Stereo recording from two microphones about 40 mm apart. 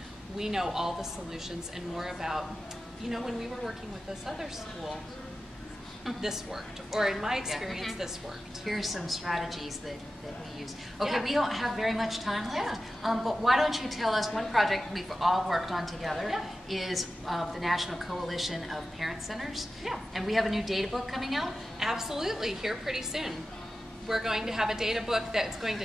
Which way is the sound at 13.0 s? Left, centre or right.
Centre.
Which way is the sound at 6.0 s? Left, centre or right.
Centre.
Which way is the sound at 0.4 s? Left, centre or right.
Centre.